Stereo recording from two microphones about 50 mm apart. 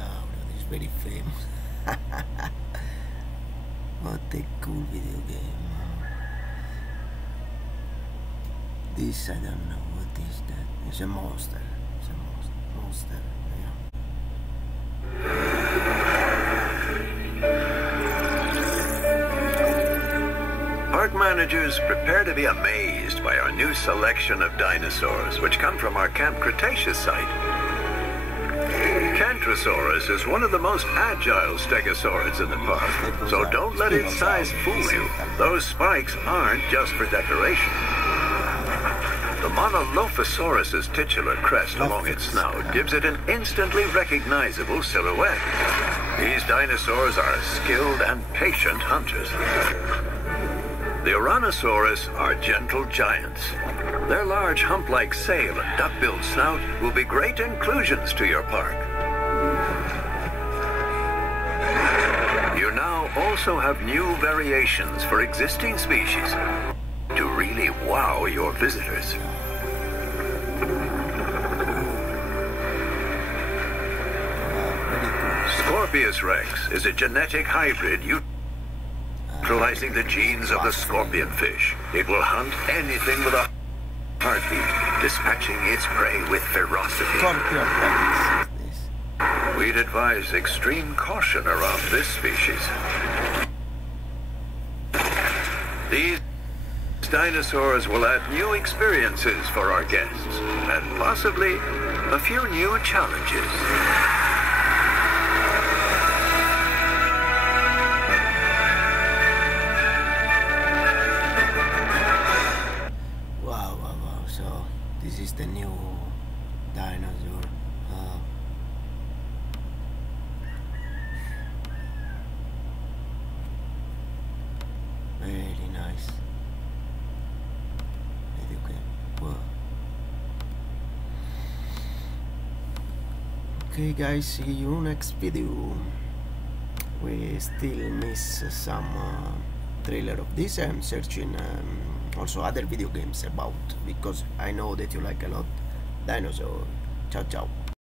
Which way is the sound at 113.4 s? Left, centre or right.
Centre.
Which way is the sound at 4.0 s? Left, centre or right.
Centre.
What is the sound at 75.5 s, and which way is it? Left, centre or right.
Music, centre.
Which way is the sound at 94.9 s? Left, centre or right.
Centre.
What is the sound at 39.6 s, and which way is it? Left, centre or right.
Speech, centre.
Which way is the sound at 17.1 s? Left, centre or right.
Right.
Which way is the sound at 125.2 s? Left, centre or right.
Centre.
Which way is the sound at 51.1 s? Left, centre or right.
Centre.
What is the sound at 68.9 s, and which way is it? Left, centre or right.
Speech, centre.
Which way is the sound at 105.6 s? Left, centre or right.
Right.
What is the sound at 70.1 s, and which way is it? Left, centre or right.
Boat, centre.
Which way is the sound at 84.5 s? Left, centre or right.
Centre.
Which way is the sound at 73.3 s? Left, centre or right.
Right.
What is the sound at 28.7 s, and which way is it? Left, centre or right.
Music, centre.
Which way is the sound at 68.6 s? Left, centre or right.
Centre.